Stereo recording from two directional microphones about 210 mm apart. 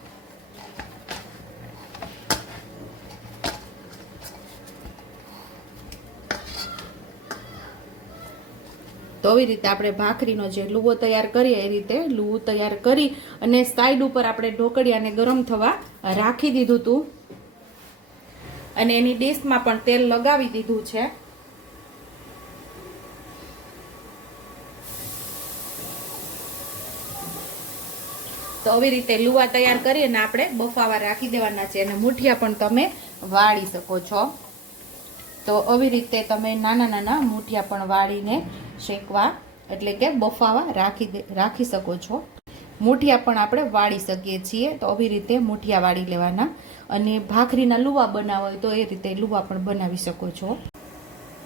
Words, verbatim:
તો આવી રીતે આપણે ભાખરીનો જે લુવો તૈયાર કરીએ એ રીતે લુવું તૈયાર કરી અને સાઈડ ઉપર આપણે ઢોકળિયાને ગરમ થવા રાખી દીધું હતું અને એની ડીશમાં પણ તેલ લગાવી દીધું છે. તો આવી રીતે લુવા તૈયાર કરી અને આપણે બફાવા રાખી દેવાના છે અને મુઠિયા પણ તમે વાળી શકો છો. તો આવી રીતે તમે નાના નાના મુઠિયા પણ વાળીને શેકવા એટલે કે બફાવા રાખી દે રાખી શકો છો. મુઠિયા પણ આપણે વાળી શકીએ છીએ. તો આવી રીતે મુઠિયા વાળી લેવાના અને ભાખરીના લુવા બનાવવા હોય તો એ રીતે લુવા પણ બનાવી શકો છો.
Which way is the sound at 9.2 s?
35° right (ahead or behind).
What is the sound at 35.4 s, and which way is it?
A woman's voice, 25° right (ahead or behind).